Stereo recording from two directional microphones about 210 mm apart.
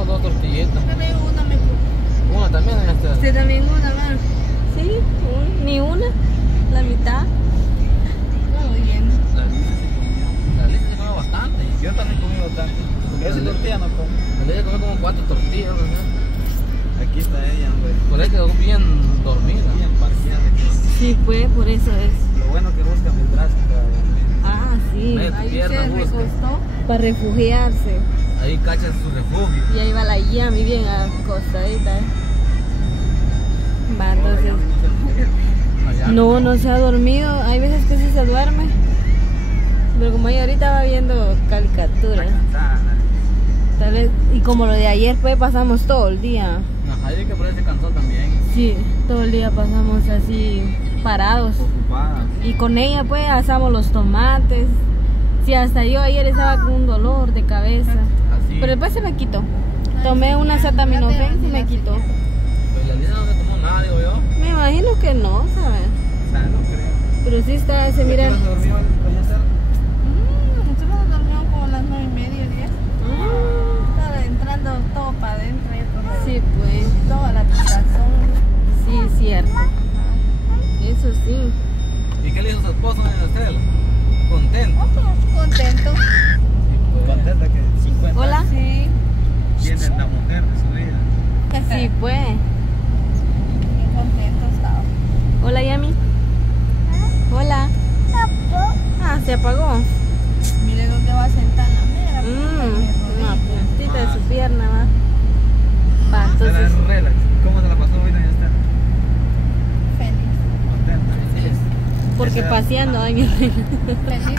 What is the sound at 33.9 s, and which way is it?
Speech, 30° right (ahead or behind).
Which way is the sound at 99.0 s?
5° left (ahead or behind).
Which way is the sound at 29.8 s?
20° right (ahead or behind).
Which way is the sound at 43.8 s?
30° right (ahead or behind).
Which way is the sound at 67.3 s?
35° right (ahead or behind).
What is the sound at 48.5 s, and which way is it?
Speech, 25° right (ahead or behind).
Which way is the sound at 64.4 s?
40° right (ahead or behind).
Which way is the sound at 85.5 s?
30° left (ahead or behind).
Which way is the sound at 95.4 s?
5° left (ahead or behind).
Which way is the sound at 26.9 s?
30° right (ahead or behind).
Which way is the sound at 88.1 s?
Centre (ahead or behind).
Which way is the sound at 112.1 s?
35° right (ahead or behind).